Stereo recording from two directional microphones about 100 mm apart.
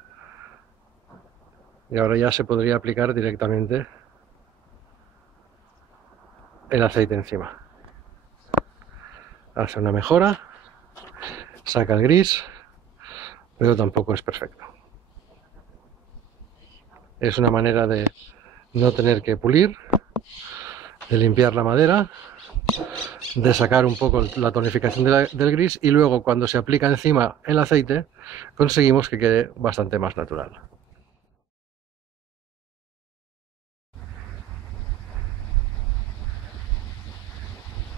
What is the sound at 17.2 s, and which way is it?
Speech, 35° right (ahead or behind).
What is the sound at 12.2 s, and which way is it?
Speech, 40° right (ahead or behind).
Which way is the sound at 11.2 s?
30° right (ahead or behind).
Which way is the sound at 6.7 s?
30° right (ahead or behind).